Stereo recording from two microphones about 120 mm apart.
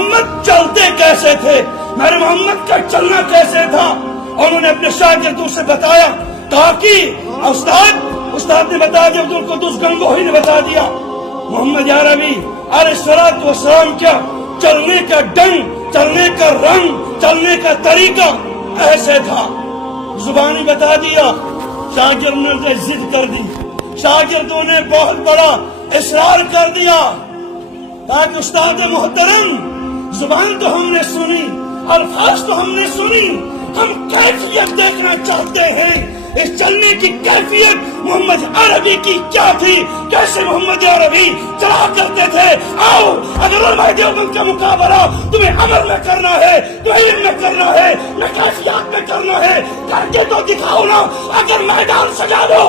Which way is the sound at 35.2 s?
55° left (ahead or behind).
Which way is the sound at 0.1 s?
45° left (ahead or behind).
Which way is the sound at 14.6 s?
45° left (ahead or behind).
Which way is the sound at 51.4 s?
45° left (ahead or behind).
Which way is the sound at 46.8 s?
45° left (ahead or behind).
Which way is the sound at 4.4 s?
45° left (ahead or behind).